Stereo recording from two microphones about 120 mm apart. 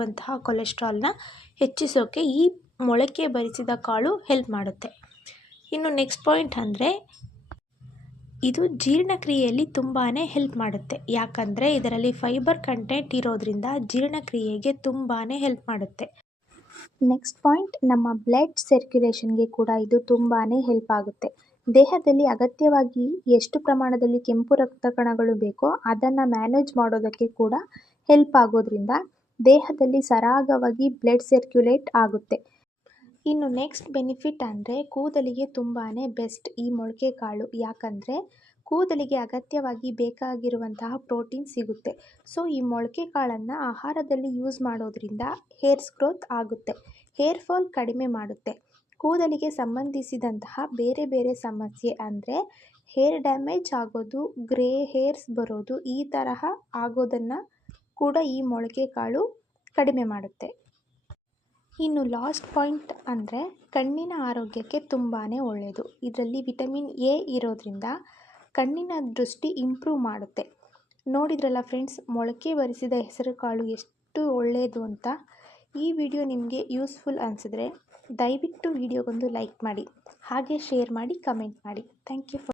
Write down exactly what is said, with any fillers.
ಅಂತಹ ಕೊಲೆಸ್ಟ್ರಾಲ್ನ ಹೆಚ್ಚಿಸೋಕ್ಕೆ ಈ ಮೊಳಕೆ ಬರಿಸಿದ ಕಾಳು ಹೆಲ್ಪ್ ಮಾಡುತ್ತೆ. ಇನ್ನು ನೆಕ್ಸ್ಟ್ ಪಾಯಿಂಟ್ ಅಂದರೆ ಇದು ಜೀರ್ಣಕ್ರಿಯೆಯಲ್ಲಿ ತುಂಬಾ ಹೆಲ್ಪ್ ಮಾಡುತ್ತೆ. ಯಾಕಂದರೆ ಇದರಲ್ಲಿ ಫೈಬರ್ ಕಂಟೆಂಟ್ ಇರೋದ್ರಿಂದ ಜೀರ್ಣಕ್ರಿಯೆಗೆ ತುಂಬಾ ಹೆಲ್ಪ್ ಮಾಡುತ್ತೆ. ನೆಕ್ಸ್ಟ್ ಪಾಯಿಂಟ್, ನಮ್ಮ ಬ್ಲಡ್ ಸರ್ಕ್ಯುಲೇಷನ್ಗೆ ಕೂಡ ಇದು ತುಂಬಾ ಹೆಲ್ಪ್ ಆಗುತ್ತೆ. ದೇಹದಲ್ಲಿ ಅಗತ್ಯವಾಗಿ ಎಷ್ಟು ಪ್ರಮಾಣದಲ್ಲಿ ಕೆಂಪು ರಕ್ತ ಕಣಗಳು ಬೇಕೋ ಅದನ್ನು ಮ್ಯಾನೇಜ್ ಮಾಡೋದಕ್ಕೆ ಕೂಡ ಹೆಲ್ಪ್ ಆಗೋದ್ರಿಂದ ದೇಹದಲ್ಲಿ ಸರಾಗವಾಗಿ ಬ್ಲಡ್ ಸರ್ಕ್ಯುಲೇಟ್ ಆಗುತ್ತೆ. ಇನ್ನು ನೆಕ್ಸ್ಟ್ ಬೆನಿಫಿಟ್ ಅಂದರೆ ಕೂದಲಿಗೆ ತುಂಬಾ ಬೆಸ್ಟ್ ಈ ಮೊಳಕೆ ಕಾಳು. ಯಾಕಂದರೆ ಕೂದಲಿಗೆ ಅಗತ್ಯವಾಗಿ ಬೇಕಾಗಿರುವಂತಹ ಪ್ರೋಟೀನ್ ಸಿಗುತ್ತೆ. ಸೊ ಈ ಮೊಳಕೆ ಕಾಳನ್ನು ಆಹಾರದಲ್ಲಿ ಯೂಸ್ ಮಾಡೋದ್ರಿಂದ ಹೇರ್ಸ್ ಗ್ರೋತ್ ಆಗುತ್ತೆ, ಹೇರ್ ಫಾಲ್ ಕಡಿಮೆ ಮಾಡುತ್ತೆ. ಕೂದಲಿಗೆ ಸಂಬಂಧಿಸಿದಂತಹ ಬೇರೆ ಬೇರೆ ಸಮಸ್ಯೆ ಅಂದರೆ ಹೇರ್ ಡ್ಯಾಮೇಜ್ ಆಗೋದು, ಗ್ರೇ ಹೇರ್ಸ್ ಬರೋದು, ಈ ತರಹ ಆಗೋದನ್ನು ಕೂಡ ಈ ಮೊಳಕೆ ಕಾಳು ಕಡಿಮೆ ಮಾಡುತ್ತೆ. ಇನ್ನು ಲಾಸ್ಟ್ ಪಾಯಿಂಟ್ ಅಂದರೆ ಕಣ್ಣಿನ ಆರೋಗ್ಯಕ್ಕೆ ತುಂಬಾ ಒಳ್ಳೆಯದು. ಇದರಲ್ಲಿ ವಿಟಮಿನ್ ಎ ಇರೋದ್ರಿಂದ ಕಣ್ಣಿನ ದೃಷ್ಟಿ ಇಂಪ್ರೂವ್ ಮಾಡುತ್ತೆ. ನೋಡಿದ್ರಲ್ಲ ಫ್ರೆಂಡ್ಸ್, ಮೊಳಕೆ ಬರಿಸಿದ ಹೆಸರು ಕಾಳು ಎಷ್ಟು ಒಳ್ಳೆಯದು ಅಂತ. ಈ ವಿಡಿಯೋ ನಿಮಗೆ ಯೂಸ್ಫುಲ್ ಅನಿಸಿದ್ರೆ ದಯವಿಟ್ಟು ವಿಡಿಯೋಗೊಂದು ಲೈಕ್ ಮಾಡಿ, ಹಾಗೆ ಶೇರ್ ಮಾಡಿ, ಕಮೆಂಟ್ ಮಾಡಿ. Thank you for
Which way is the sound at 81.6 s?
20° left (ahead or behind).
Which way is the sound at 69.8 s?
30° left (ahead or behind).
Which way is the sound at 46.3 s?
30° left (ahead or behind).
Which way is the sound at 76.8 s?
20° left (ahead or behind).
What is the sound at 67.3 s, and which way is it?
Speech, 20° left (ahead or behind).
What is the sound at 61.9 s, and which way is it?
Speech, 25° left (ahead or behind).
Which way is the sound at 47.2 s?
15° left (ahead or behind).